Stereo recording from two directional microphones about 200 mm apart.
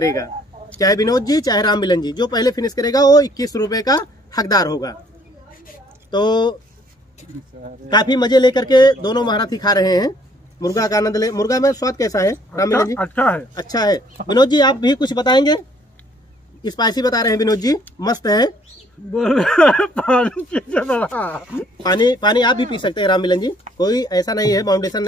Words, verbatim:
करेगा, चाहे विनोद जी चाहे राम मिलन जी, जो पहले फिनिश करेगा वो इक्कीस रुपए का हकदार होगा। तो काफी मजे लेकर के दोनों महारथी खा रहे हैं, मुर्गा का आनंद ले। मुर्गा में स्वाद कैसा है राम मिलन जी? अच्छा है, अच्छा है। विनोद जी आप भी कुछ बताएंगे? स्पाइसी बता रहे हैं विनोद जी, मस्त है। पानी पानी पानी आप भी पी सकते हैं राम मिलन जी, कोई ऐसा नहीं है, बाउंडेशन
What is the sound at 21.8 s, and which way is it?
Speech, 20° left (ahead or behind).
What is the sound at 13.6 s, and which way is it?
Speech, 20° left (ahead or behind).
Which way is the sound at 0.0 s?
15° left (ahead or behind).